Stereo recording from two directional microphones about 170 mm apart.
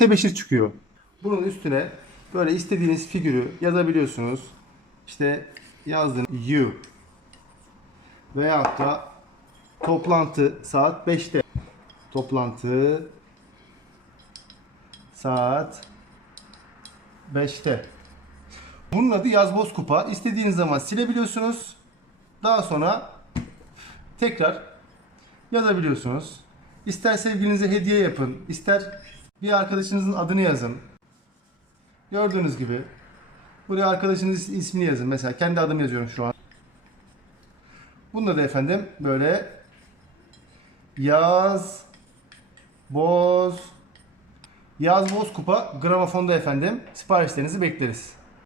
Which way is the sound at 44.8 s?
35° right (ahead or behind).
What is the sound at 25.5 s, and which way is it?
A man's voice, 30° right (ahead or behind).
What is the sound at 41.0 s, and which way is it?
Speech, 35° right (ahead or behind).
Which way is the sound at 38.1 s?
35° right (ahead or behind).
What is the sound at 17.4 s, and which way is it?
A man's voice, 30° right (ahead or behind).